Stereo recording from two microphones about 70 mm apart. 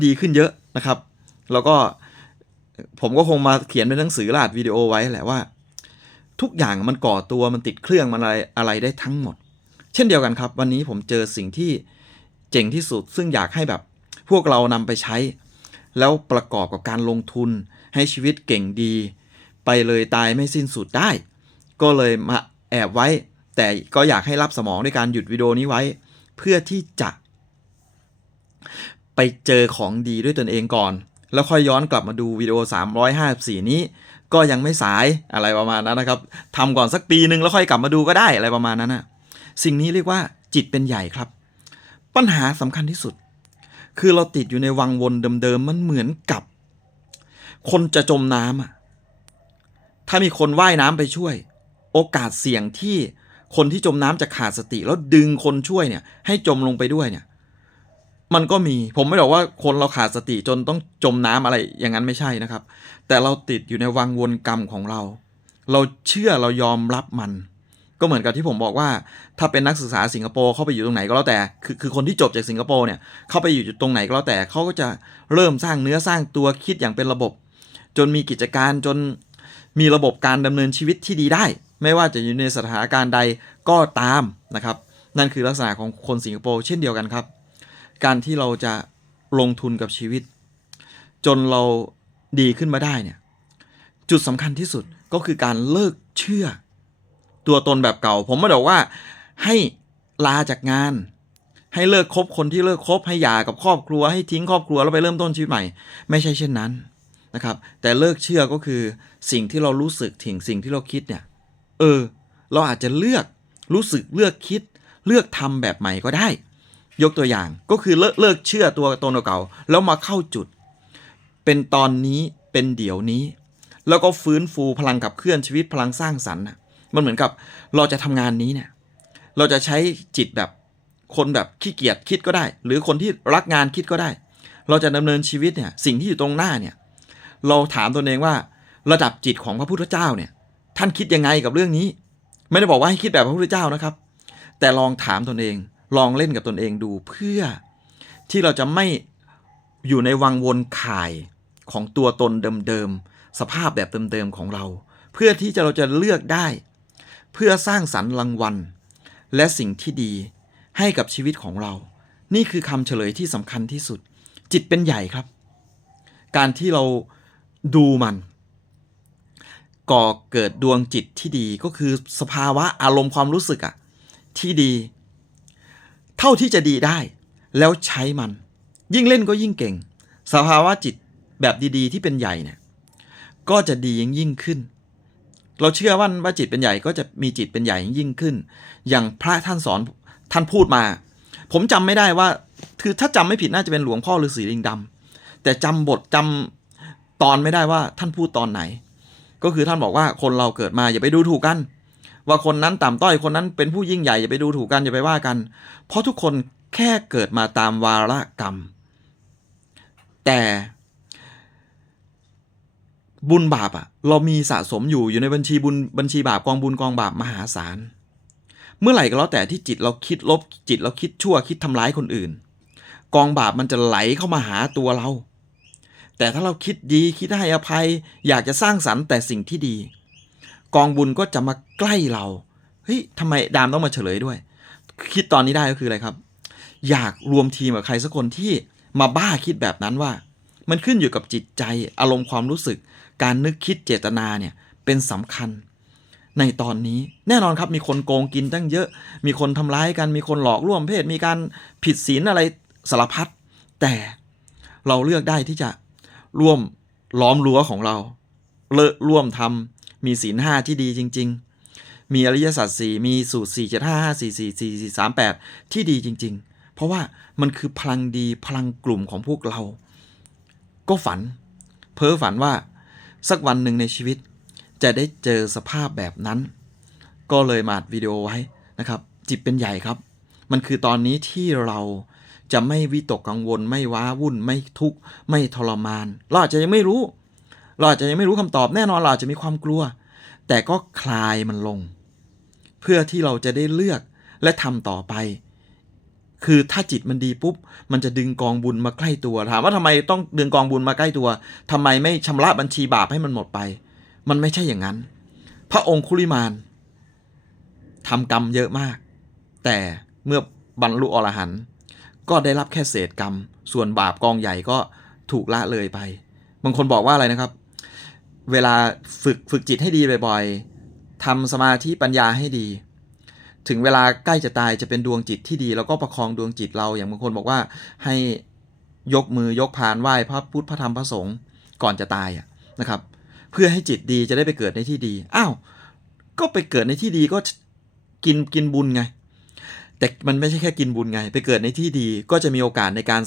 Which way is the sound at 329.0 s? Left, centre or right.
Right.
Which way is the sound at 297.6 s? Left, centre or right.
Right.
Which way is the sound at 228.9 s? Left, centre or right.
Right.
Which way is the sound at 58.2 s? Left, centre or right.
Right.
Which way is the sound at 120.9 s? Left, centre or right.
Right.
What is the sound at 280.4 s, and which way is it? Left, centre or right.
A man's voice, right.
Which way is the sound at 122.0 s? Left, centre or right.
Right.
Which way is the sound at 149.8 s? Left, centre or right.
Right.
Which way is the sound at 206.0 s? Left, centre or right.
Right.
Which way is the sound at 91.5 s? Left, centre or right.
Right.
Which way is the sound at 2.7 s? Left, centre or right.
Right.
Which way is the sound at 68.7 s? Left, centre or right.
Right.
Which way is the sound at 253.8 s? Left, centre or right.
Right.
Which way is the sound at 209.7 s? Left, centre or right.
Right.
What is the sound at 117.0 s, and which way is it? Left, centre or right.
Speech, right.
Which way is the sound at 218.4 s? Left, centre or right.
Right.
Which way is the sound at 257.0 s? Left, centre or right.
Centre.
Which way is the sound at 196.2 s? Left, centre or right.
Right.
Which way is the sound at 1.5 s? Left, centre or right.
Right.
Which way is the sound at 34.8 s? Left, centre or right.
Right.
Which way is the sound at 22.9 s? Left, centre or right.
Right.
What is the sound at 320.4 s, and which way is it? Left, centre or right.
Speech, right.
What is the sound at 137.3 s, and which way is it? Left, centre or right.
A man's voice, right.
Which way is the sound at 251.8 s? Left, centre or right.
Right.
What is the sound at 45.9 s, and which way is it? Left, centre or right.
Speech, right.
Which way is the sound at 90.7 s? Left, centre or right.
Right.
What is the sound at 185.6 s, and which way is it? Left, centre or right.
Speech, right.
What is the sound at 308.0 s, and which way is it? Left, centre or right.
Speech, right.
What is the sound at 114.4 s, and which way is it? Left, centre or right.
Speech, right.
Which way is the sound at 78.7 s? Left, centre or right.
Right.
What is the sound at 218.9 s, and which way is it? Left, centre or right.
Speech, right.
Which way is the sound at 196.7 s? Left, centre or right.
Right.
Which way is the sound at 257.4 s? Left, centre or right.
Right.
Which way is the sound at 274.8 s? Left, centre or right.
Right.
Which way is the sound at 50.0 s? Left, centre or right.
Right.